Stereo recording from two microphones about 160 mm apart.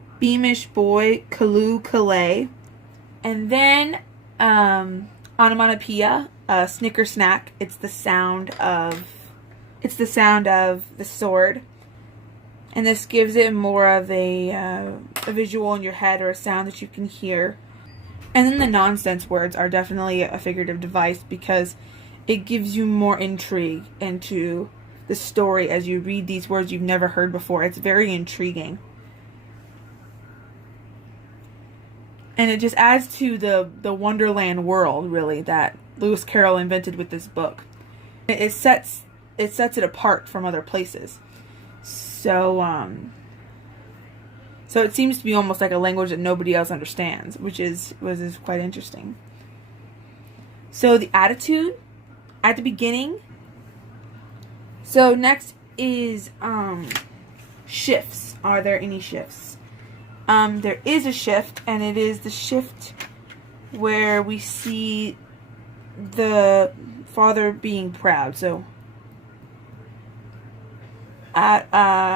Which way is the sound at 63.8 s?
40° right (ahead or behind).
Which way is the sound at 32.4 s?
50° right (ahead or behind).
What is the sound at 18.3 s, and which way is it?
Speech, 40° right (ahead or behind).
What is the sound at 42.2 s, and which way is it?
A woman's voice, 50° right (ahead or behind).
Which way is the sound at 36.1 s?
40° right (ahead or behind).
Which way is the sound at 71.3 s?
35° right (ahead or behind).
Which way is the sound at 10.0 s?
50° right (ahead or behind).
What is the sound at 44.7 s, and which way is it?
Speech, 40° right (ahead or behind).